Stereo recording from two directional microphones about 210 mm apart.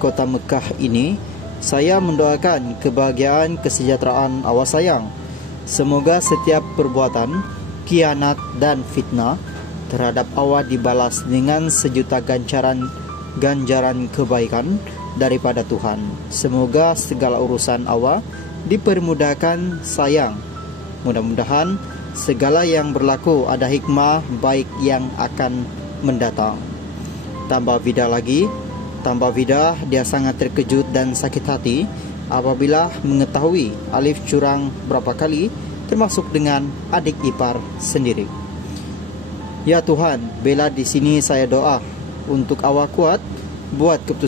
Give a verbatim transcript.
kota Mekah ini, saya mendoakan kebahagiaan kesejahteraan awak sayang. Semoga setiap perbuatan, khianat dan fitnah terhadap awak dibalas dengan sejuta ganjaran ganjaran kebaikan daripada Tuhan. Semoga segala urusan awak dipermudahkan sayang. Mudah-mudahan segala yang berlaku ada hikmah baik yang akan mendatang. Tambah Vida lagi, tambah Vida dia sangat terkejut dan sakit hati apabila mengetahui Alif curang berapa kali, termasuk dengan adik ipar sendiri. Ya Tuhan, bela di sini saya doa untuk awak kuat buat keputusan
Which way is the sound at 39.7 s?
40° left (ahead or behind).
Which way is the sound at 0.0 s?
40° left (ahead or behind).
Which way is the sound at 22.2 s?
40° left (ahead or behind).